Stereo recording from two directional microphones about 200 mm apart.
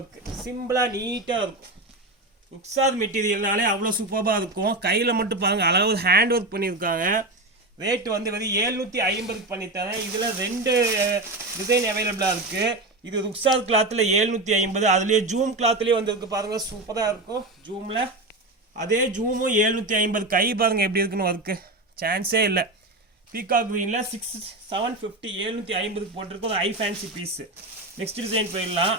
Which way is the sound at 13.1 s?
25° right (ahead or behind).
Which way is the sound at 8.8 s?
55° right (ahead or behind).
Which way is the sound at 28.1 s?
30° right (ahead or behind).